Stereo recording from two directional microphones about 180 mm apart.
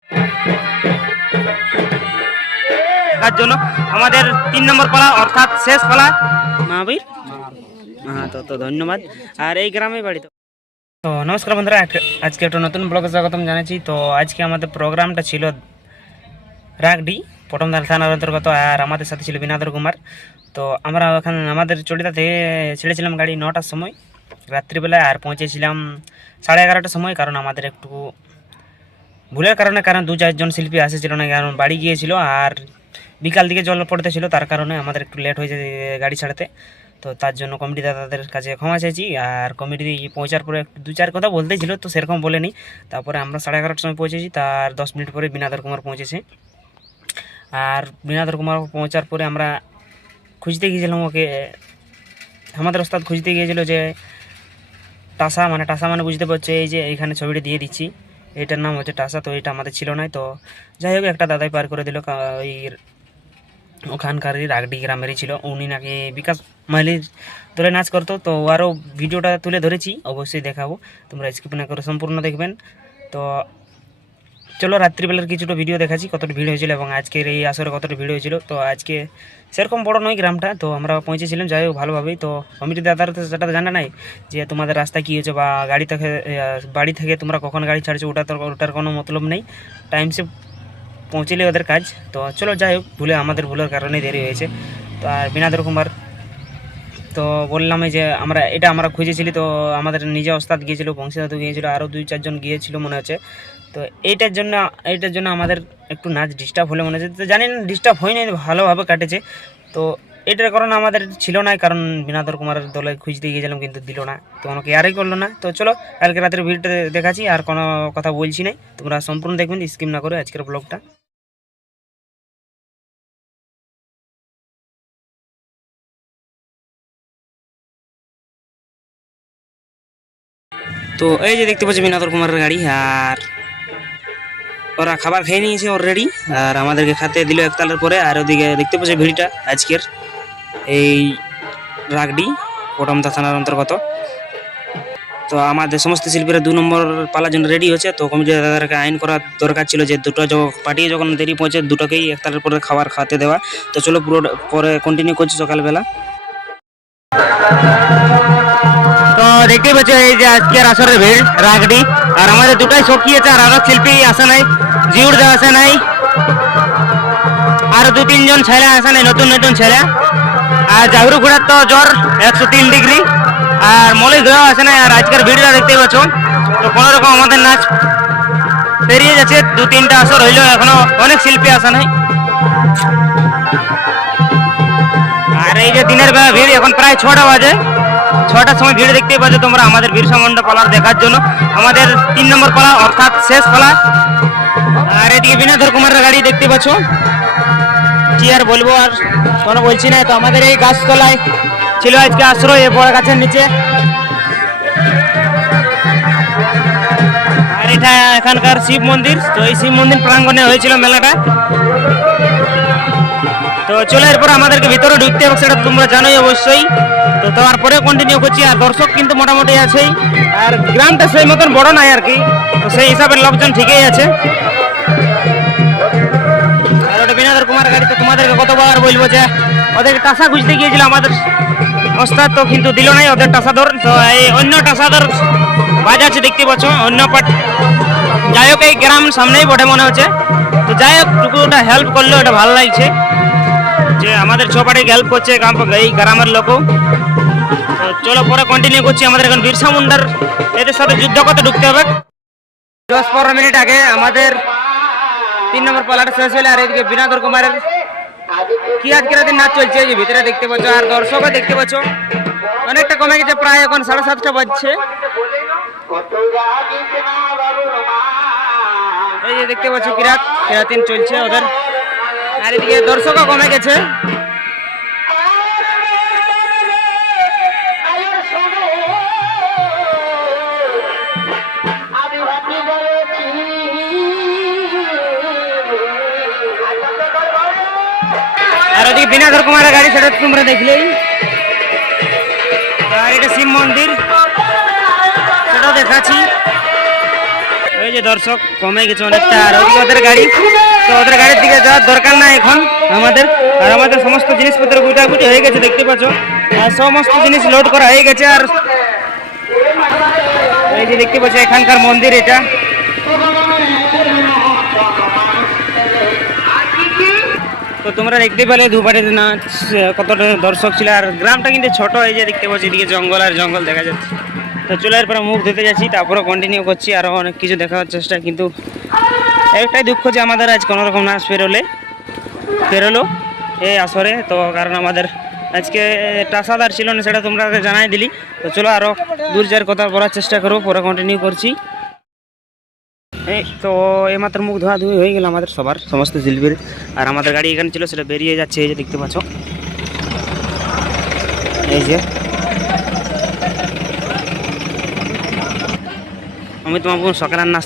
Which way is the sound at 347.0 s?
Centre (ahead or behind).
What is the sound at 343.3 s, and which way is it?
A man's voice, 10° right (ahead or behind).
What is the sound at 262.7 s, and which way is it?
A man's voice, 15° right (ahead or behind).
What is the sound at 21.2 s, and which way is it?
A man's voice, 5° right (ahead or behind).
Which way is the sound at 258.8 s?
15° right (ahead or behind).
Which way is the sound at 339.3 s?
25° right (ahead or behind).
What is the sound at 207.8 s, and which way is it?
Speech, centre (ahead or behind).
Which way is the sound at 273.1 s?
20° right (ahead or behind).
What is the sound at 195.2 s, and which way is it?
A man's voice, 20° left (ahead or behind).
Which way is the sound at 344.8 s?
45° right (ahead or behind).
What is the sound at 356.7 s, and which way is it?
A man's voice, centre (ahead or behind).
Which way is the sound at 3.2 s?
Centre (ahead or behind).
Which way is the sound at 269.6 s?
15° right (ahead or behind).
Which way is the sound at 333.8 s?
10° right (ahead or behind).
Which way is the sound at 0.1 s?
70° right (ahead or behind).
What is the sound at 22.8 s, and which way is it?
A man's voice, 10° right (ahead or behind).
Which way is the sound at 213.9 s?
10° left (ahead or behind).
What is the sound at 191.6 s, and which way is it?
Speech, 5° right (ahead or behind).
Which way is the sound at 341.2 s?
30° right (ahead or behind).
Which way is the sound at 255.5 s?
20° right (ahead or behind).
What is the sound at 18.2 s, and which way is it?
A man's voice, 10° left (ahead or behind).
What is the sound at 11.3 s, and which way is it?
A man's voice, 5° left (ahead or behind).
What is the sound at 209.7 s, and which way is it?
Speech, 25° right (ahead or behind).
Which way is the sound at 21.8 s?
10° left (ahead or behind).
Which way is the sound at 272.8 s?
5° right (ahead or behind).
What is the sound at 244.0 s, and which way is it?
A man's voice, centre (ahead or behind).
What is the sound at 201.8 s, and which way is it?
Speech, centre (ahead or behind).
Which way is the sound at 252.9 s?
15° right (ahead or behind).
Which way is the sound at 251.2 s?
10° left (ahead or behind).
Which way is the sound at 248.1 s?
5° left (ahead or behind).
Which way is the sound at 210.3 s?
Centre (ahead or behind).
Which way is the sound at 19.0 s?
10° right (ahead or behind).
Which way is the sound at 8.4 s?
Centre (ahead or behind).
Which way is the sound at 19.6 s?
5° left (ahead or behind).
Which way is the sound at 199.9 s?
30° left (ahead or behind).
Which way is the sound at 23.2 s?
5° left (ahead or behind).